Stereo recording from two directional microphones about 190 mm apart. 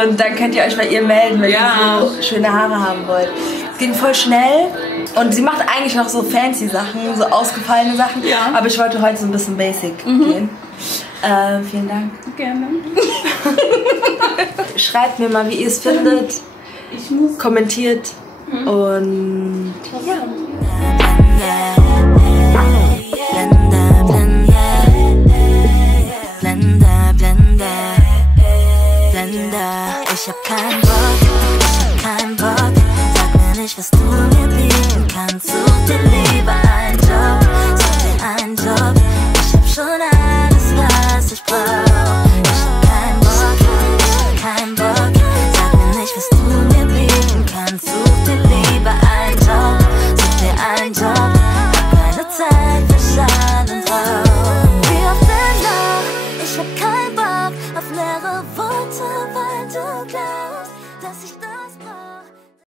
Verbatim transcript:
Und dann könnt ihr euch bei ihr melden, wenn ja. ihr so schöne Haare haben wollt. Es ging voll schnell und sie macht eigentlich noch so fancy Sachen, so ausgefallene Sachen. Ja. Aber ich wollte heute so ein bisschen basic mhm. gehen. Äh, vielen Dank. Gerne. Schreibt mir mal, wie ihr es findet. Ich muss. Kommentiert. Mhm. Und ja. Ich hab keinen Bock, ich hab keinen Bock. Sag mir nicht, was du mir bieten kannst. Such dir lieber einen Job, such dir einen Job. Ich hab schon alles, was ich brauch. Ich hab keinen Bock, ich hab keinen Bock. Sag mir nicht, was du mir bieten kannst. Such dir lieber einen Job, such dir einen Job. Hab keine Zeit für Schall und Rauch. Wie oft denn noch? Ich hab keinen Bock auf leere Worte, weil du glaubst, dass ich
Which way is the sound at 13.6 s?
15° left (ahead or behind).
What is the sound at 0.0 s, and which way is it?
A woman's voice, centre (ahead or behind).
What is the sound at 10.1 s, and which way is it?
Speech, 25° left (ahead or behind).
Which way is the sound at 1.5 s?
20° left (ahead or behind).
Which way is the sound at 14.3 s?
Centre (ahead or behind).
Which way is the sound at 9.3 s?
5° left (ahead or behind).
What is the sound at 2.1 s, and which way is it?
A woman's voice, 5° left (ahead or behind).